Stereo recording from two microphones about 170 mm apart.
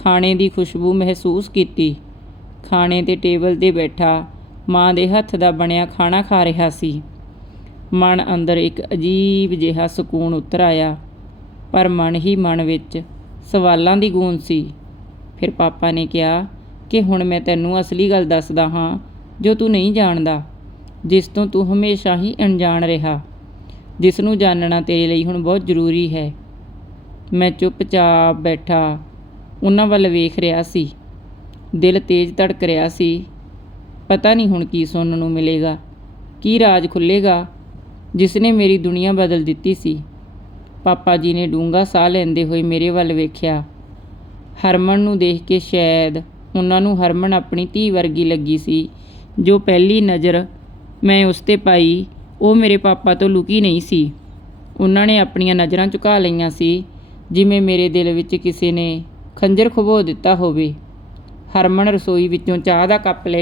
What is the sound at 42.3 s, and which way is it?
Speech, 30° left (ahead or behind).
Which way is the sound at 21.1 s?
35° left (ahead or behind).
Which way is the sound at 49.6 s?
40° left (ahead or behind).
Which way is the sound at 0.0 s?
35° left (ahead or behind).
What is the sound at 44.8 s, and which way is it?
Speech, 25° left (ahead or behind).